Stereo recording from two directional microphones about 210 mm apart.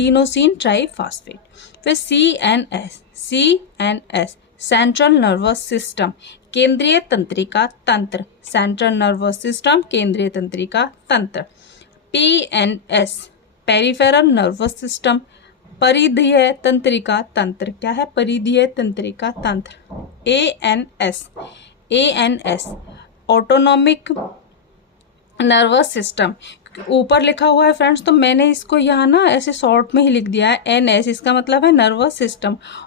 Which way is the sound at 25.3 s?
60° left (ahead or behind).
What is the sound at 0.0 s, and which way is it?
A woman's voice, 55° left (ahead or behind).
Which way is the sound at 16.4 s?
55° left (ahead or behind).